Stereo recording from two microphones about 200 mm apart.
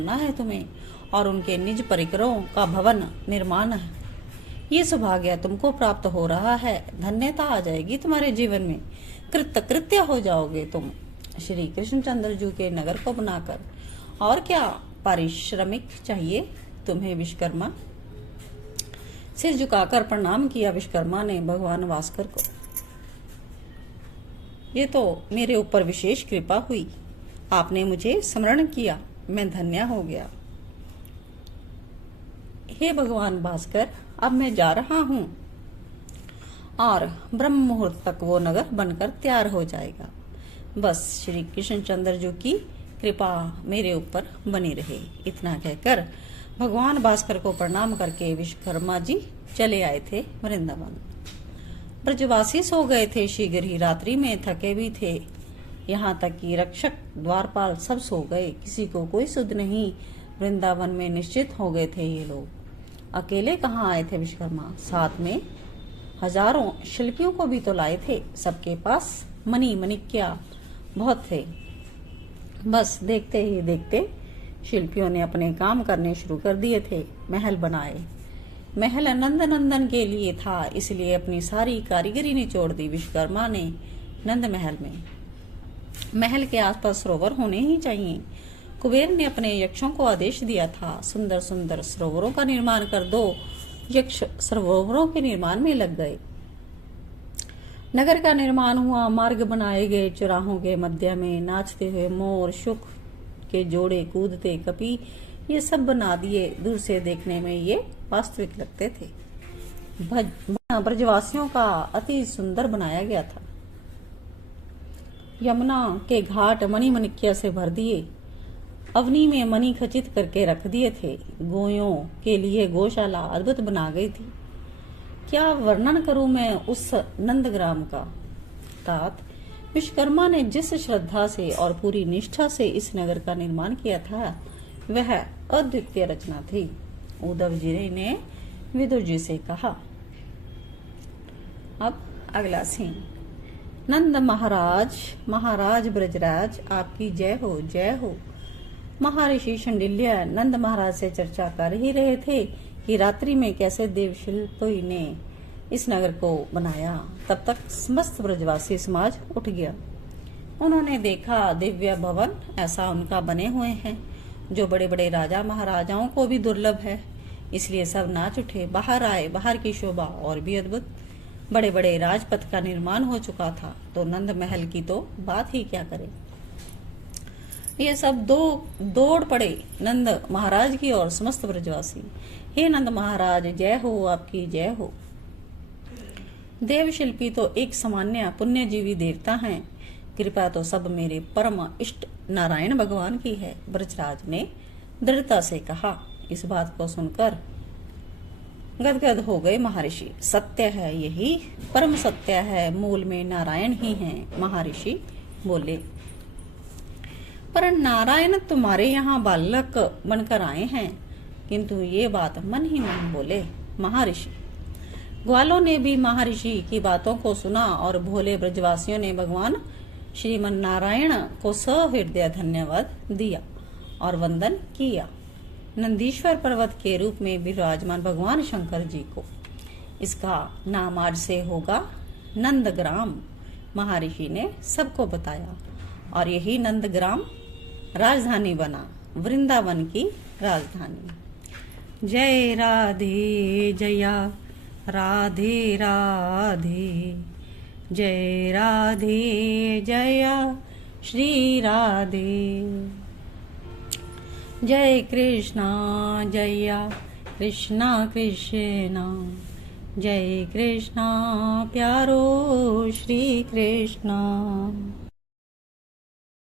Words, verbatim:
करना है तुम्हें और उनके निज परिकरों का भवन निर्माण है। ये सौभाग्य तुमको प्राप्त हो रहा है, धन्यता आ जाएगी तुम्हारे जीवन में, कृत्य कृत्य हो जाओगे तुम। श्री कृष्णचंद्र जी के नगर को बनाकर और क्या पारिश्रमिक चाहिए तुम्हें। विश्वकर्मा सिर झुकाकर प्रणाम किया विश्वकर्मा ने भगवान भास्कर को। ये तो मेरे ऊपर विशेष कृपा हुई, आपने मुझे स्मरण किया, मैं धन्य हो गया। हे भगवान भास्कर, अब मैं जा रहा हूँ और ब्रह्म मुहूर्त तक वो नगर बनकर तैयार हो जाएगा। बस श्री कृष्णचंद्र जी की कृपा मेरे ऊपर बनी रहे। इतना कहकर भगवान भास्कर को प्रणाम करके विश्वकर्मा जी चले आए थे वृंदावन। ब्रजवासी सो गए थे शीघ्र ही, रात्रि में थके भी थे, यहाँ तक कि रक्षक द्वारपाल सब सो गए, किसी को कोई सुध नहीं। वृंदावन में निश्चित हो गए थे ये लोग। अकेले कहाँ आए थे विश्वकर्मा, साथ में हजारों शिल्पियों को भी तो लाए थे, सबके पास मणि मणिक्या बहुत थे। बस देखते ही देखते शिल्पियों ने अपने काम करने शुरू कर दिए थे। महल बनाए, महल नंद नंदन के लिए था, इसलिए अपनी सारी कारीगरी निचोड़ दी विश्वकर्मा ने नंद महल में। महल के आसपास सरोवर होने ही चाहिए। कुबेर ने अपने यक्षों को आदेश दिया था, सुंदर सुंदर सरोवरों का निर्माण कर दो। यक्ष सरोवरों के निर्माण में लग गए। नगर का निर्माण हुआ, मार्ग बनाए गए, चौराहों के मध्य में नाचते हुए मोर, शुक के जोड़े, कूदते कपी, ये सब बना दिए। दूर से देखने में ये वास्तविक लगते थे। ब्रजवासियों का अति सुंदर बनाया गया था। यमुना के घाट मणि मणिक्या से भर दिए, अवनी में मणि खचित करके रख दिए थे। गोयों के लिए गौशाला अद्भुत बना गई थी। क्या वर्णन करूं मैं उस नंदग्राम का। तात विश्वकर्मा ने जिस श्रद्धा से और पूरी निष्ठा से इस नगर का निर्माण किया था, वह अद्वितीय रचना थी। उद्धव जी ने विदुर जी से कहा। अब अगला सीन। नंद महाराज, महाराज ब्रजराज, आपकी जय हो जय हो। महर्षि शांडिल्य नंद महाराज से चर्चा कर ही रहे थे कि रात्रि में कैसे देवशिल्पी ने इस नगर को बनाया। तब तक समस्त ब्रजवासी समाज उठ गया। उन्होंने देखा दिव्य भवन ऐसा उनका बने हुए हैं जो बड़े बड़े राजा महाराजाओं को भी दुर्लभ है, इसलिए सब नाच उठे, बाहर आए। बाहर की शोभा और भी अद्भुत, बड़े बड़े राजपथ का निर्माण हो चुका था, तो नंद महल की तो बात ही क्या करें। ये सब दो दौड़ पड़े नंद महाराज की और समस्त ब्रजवासी। हे नंद महाराज, जय हो, आपकी जय हो। देवशिल्पी तो एक सामान्य पुण्यजीवी देवता हैं, कृपा तो सब मेरे परम इष्ट नारायण भगवान की है, ब्रजराज ने दृढ़ता से कहा। इस बात को सुनकर गदगद हो गए महर्षि। सत्य है, यही परम सत्य है, मूल में नारायण ही हैं, महर्षि बोले। पर नारायण तुम्हारे यहाँ बालक बनकर आए हैं, किंतु ये बात मन ही मन बोले महर्षि। ग्वालों ने भी महर्षि की बातों को सुना और भोले ब्रजवासियों ने भगवान श्रीमन नारायण को सहृदय धन्यवाद दिया और वंदन किया। नंदीश्वर पर्वत के रूप में विराजमान भगवान शंकर जी को। इसका नाम आज से होगा नंदग्राम, महर्षि ने सबको बताया। और यही नंदग्राम राजधानी बना, वृंदावन की राजधानी। जय राधे जया राधे राधे, जय राधे जया श्री राधे। जय कृष्णा जया कृष्णा कृष्णा, जय कृष्णा प्यारो श्री कृष्णा।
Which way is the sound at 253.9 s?
30° right (ahead or behind).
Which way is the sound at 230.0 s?
30° right (ahead or behind).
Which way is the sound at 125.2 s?
40° right (ahead or behind).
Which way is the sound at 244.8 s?
45° right (ahead or behind).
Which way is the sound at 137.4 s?
35° right (ahead or behind).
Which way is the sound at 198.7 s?
30° right (ahead or behind).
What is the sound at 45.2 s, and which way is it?
A woman's voice, 30° right (ahead or behind).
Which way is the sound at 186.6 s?
35° right (ahead or behind).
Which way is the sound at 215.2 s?
30° right (ahead or behind).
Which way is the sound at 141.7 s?
35° right (ahead or behind).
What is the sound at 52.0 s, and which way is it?
A woman's voice, 30° right (ahead or behind).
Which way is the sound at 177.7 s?
35° right (ahead or behind).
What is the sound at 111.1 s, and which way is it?
A woman's voice, 15° right (ahead or behind).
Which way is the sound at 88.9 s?
35° right (ahead or behind).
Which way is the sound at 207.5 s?
35° right (ahead or behind).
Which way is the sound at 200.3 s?
30° right (ahead or behind).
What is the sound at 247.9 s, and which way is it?
Music, 40° right (ahead or behind).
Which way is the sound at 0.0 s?
30° right (ahead or behind).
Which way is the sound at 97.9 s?
35° right (ahead or behind).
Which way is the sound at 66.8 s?
25° right (ahead or behind).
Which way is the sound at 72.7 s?
25° right (ahead or behind).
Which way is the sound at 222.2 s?
30° right (ahead or behind).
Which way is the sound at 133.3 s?
40° right (ahead or behind).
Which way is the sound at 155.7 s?
30° right (ahead or behind).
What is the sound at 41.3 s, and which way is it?
Speech, 30° right (ahead or behind).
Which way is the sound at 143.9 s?
30° right (ahead or behind).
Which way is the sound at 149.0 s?
35° right (ahead or behind).